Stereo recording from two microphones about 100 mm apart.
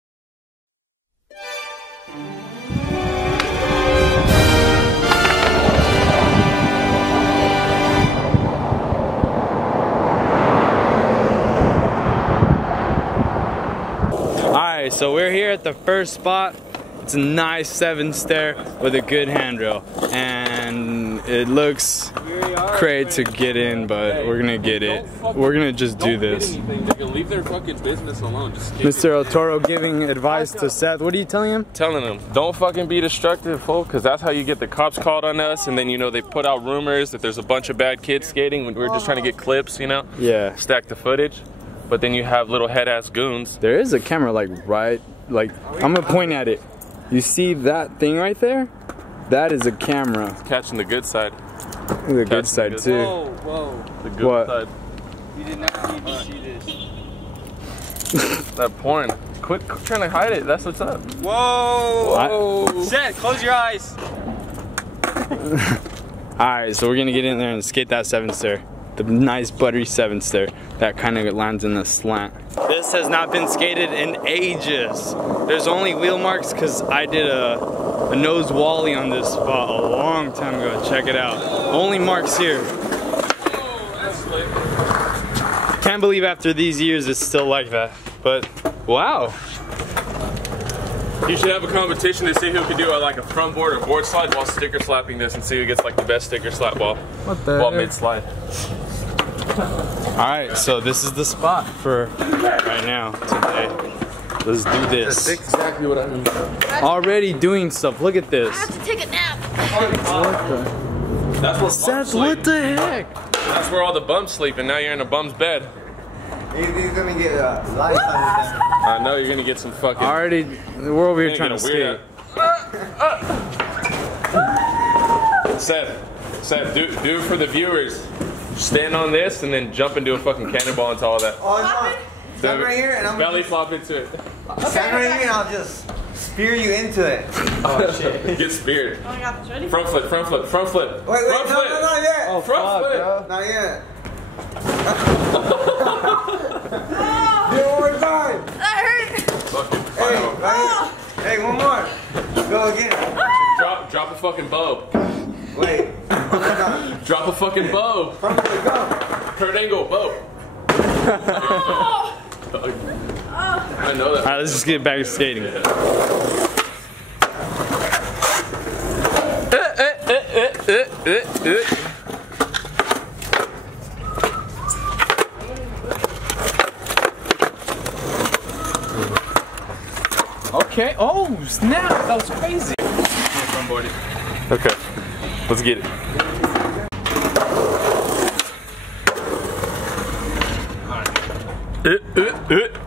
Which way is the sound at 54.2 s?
5° left (ahead or behind).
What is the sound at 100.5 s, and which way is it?
Speech, 5° left (ahead or behind).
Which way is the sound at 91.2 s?
10° left (ahead or behind).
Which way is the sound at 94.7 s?
25° right (ahead or behind).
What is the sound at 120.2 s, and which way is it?
Speech, centre (ahead or behind).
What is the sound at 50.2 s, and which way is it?
Speech, 20° left (ahead or behind).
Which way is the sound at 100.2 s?
20° left (ahead or behind).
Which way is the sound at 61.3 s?
Centre (ahead or behind).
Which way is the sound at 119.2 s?
50° left (ahead or behind).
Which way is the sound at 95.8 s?
5° right (ahead or behind).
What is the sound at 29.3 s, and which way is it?
Speech, 25° left (ahead or behind).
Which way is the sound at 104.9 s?
15° left (ahead or behind).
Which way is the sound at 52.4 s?
20° left (ahead or behind).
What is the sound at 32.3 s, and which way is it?
Speech, 10° left (ahead or behind).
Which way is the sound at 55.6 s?
30° right (ahead or behind).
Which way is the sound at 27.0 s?
60° left (ahead or behind).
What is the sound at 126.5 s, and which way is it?
Speech, 45° left (ahead or behind).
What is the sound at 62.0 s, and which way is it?
Speech, 20° left (ahead or behind).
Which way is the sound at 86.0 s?
10° right (ahead or behind).